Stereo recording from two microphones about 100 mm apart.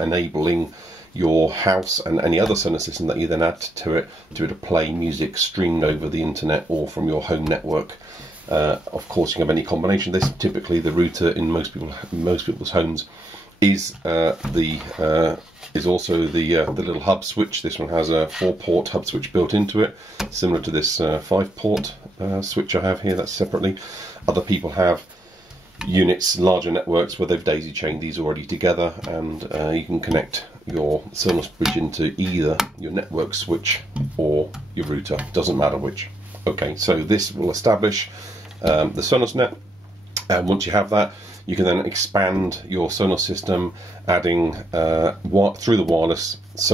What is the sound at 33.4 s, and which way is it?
Speech, 35° right (ahead or behind).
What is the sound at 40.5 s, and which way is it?
Speech, 35° right (ahead or behind).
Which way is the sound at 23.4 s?
35° right (ahead or behind).